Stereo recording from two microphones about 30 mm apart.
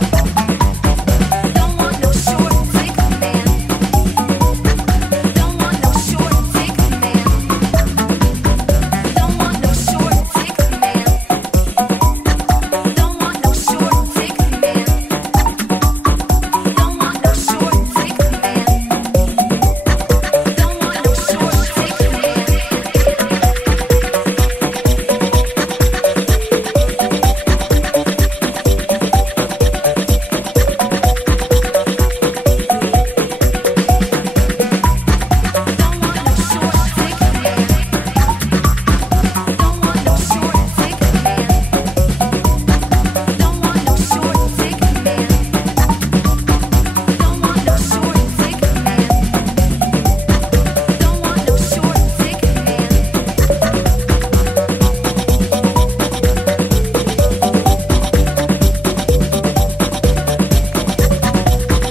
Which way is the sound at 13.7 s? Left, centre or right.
Left.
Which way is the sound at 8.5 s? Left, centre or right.
Left.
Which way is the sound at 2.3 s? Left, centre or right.
Left.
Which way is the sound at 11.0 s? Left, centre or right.
Left.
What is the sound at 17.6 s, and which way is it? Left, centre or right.
Music, left.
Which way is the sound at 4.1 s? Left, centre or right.
Left.